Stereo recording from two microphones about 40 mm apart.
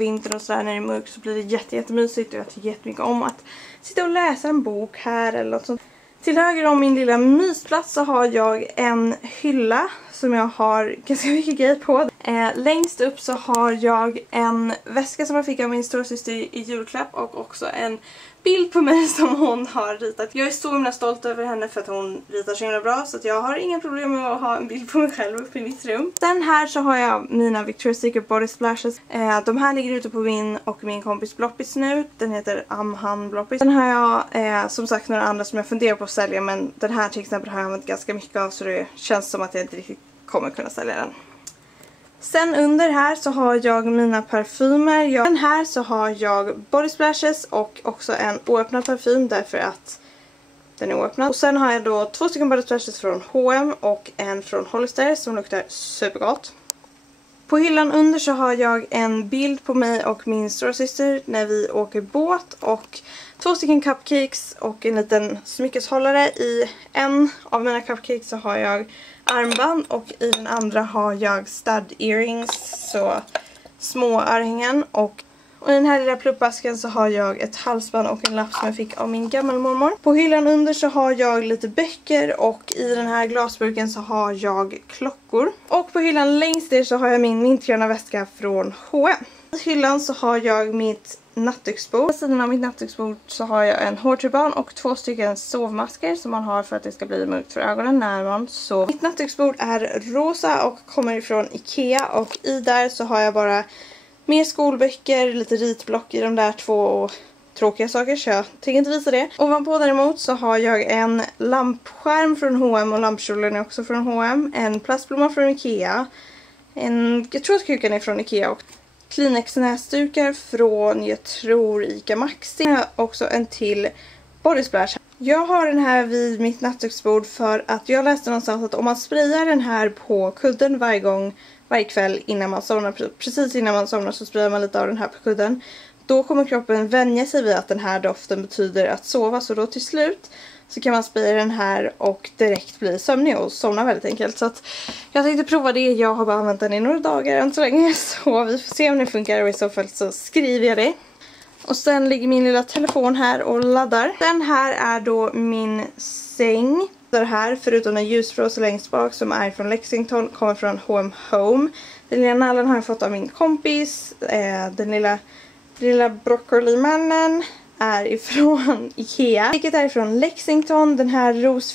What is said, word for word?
vintern och så här när det är mörkt så blir det jätte, jättemysigt och jag tycker jättemycket om att sitta och läsa en bok här eller något sånt. Till höger om min lilla mysplats så har jag en hylla som jag har ganska mycket grejer på. Eh, längst upp så har jag en väska som jag fick av min storasyster i julklapp och också en bild på mig som hon har ritat. Jag är så himla stolt över henne för att hon ritar så himla bra så att jag har inga problem med att ha en bild på mig själv uppe i mitt rum. Sen här så har jag mina Victoria's Secret Body Splashes. Eh, de här ligger ute på min och min kompis Bloppis nu. Den heter Amhan Bloppis. Sen har jag eh, som sagt några andra som jag funderar på att sälja, men den här till exempel har jag använt ganska mycket av så det känns som att jag inte riktigt kommer kunna sälja den. Sen under här så har jag mina parfymer. Jag, den här så har jag body splashes och också en oöppnad parfym därför att den är oöppnad. Och sen har jag då två stycken body splashes från H och M och en från Hollister som luktar supergott. På hyllan under så har jag en bild på mig och min storasyster när vi åker båt och två stycken cupcakes och en liten smyckeshållare. I en av mina cupcakes så har jag armband och i den andra har jag stud earrings, så små örhängen. Och, och i den här lilla pluppasken så har jag ett halsband och en lapp som jag fick av min gammelmormor. På hyllan under så har jag lite böcker och i den här glasburken så har jag klockor. Och på hyllan längst ner så har jag min mintgröna väska från H och M. I hyllan så har jag mitt nattduksbord. På sidan av mitt nattduksbord så har jag en hårturban och två stycken sovmasker som man har för att det ska bli mörkt för ögonen när man sover. Mitt nattduksbord är rosa och kommer ifrån Ikea och i där så har jag bara mer skolböcker, lite ritblock i de där två tråkiga saker så jag tänker inte visa det. Ovanpå däremot så har jag en lampskärm från H och M och lampkjolen är också från H och M. En plastblomma från Ikea. En, jag tror att kuken är från Ikea och Kleenex näsdukar från, jag tror, Ica Maxi. Jag har också en till body splash. Jag har den här vid mitt nattduksbord för att jag läste någonstans att om man sprayar den här på kudden varje gång, varje kväll innan man somnar, precis innan man somnar så sprayar man lite av den här på kudden. Då kommer kroppen vänja sig vid att den här doften betyder att sova, så då till slut så kan man spraya den här och direkt bli sömnig och somna väldigt enkelt. Så att jag tänkte prova det. Jag har bara använt den i några dagar än så länge. Så vi får se om det funkar och i så fall så skriver jag det. Och sen ligger min lilla telefon här och laddar. Den här är då min säng. Det här förutom en ljusfråse längst bak som är från Lexington kommer från H och M Home. Den lilla nallen har jag fått av min kompis. Den lilla, lilla broccolimannen är ifrån Ikea. Vilket är ifrån Lexington. Den här ros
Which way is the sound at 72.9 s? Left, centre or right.
Centre.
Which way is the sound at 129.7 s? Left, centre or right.
Left.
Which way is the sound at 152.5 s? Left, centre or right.
Centre.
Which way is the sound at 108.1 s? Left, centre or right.
Centre.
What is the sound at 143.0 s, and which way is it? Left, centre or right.
Speech, centre.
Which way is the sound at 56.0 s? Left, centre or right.
Centre.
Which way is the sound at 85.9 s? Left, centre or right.
Left.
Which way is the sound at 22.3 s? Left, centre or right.
Centre.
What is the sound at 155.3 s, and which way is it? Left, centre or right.
Speech, left.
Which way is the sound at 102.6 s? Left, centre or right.
Centre.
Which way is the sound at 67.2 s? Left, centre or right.
Centre.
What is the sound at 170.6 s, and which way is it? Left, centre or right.
Speech, left.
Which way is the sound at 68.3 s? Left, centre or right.
Right.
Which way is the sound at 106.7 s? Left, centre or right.
Left.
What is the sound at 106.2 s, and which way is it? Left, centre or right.
Speech, centre.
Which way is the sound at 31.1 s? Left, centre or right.
Centre.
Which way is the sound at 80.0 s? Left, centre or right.
Left.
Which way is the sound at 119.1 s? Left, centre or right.
Centre.